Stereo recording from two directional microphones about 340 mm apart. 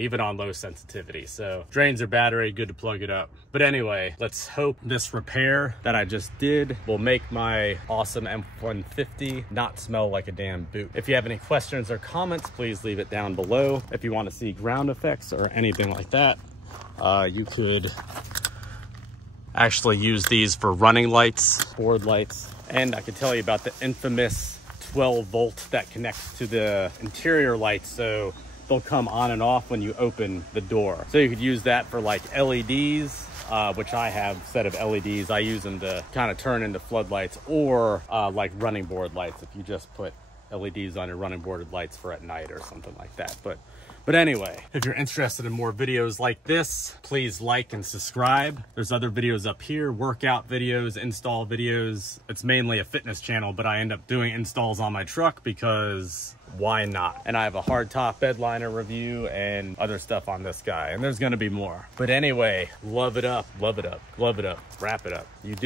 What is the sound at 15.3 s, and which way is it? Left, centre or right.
Speech, centre.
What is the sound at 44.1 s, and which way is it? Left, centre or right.
Speech, centre.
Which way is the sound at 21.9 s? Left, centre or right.
Centre.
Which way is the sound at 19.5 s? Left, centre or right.
Centre.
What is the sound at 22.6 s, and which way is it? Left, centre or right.
Speech, centre.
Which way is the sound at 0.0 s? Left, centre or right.
Centre.